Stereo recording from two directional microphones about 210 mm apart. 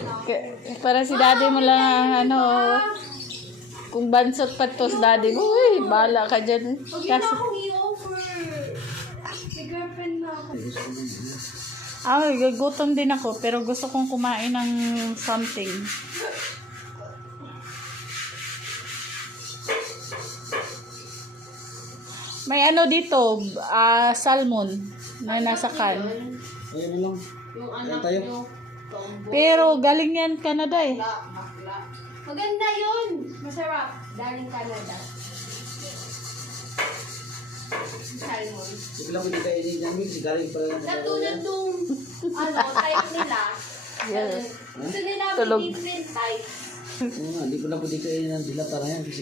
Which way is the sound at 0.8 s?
25° left (ahead or behind).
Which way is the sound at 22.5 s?
15° right (ahead or behind).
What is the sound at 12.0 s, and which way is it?
Speech, 10° right (ahead or behind).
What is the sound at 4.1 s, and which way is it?
A woman's voice, 30° left (ahead or behind).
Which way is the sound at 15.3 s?
10° right (ahead or behind).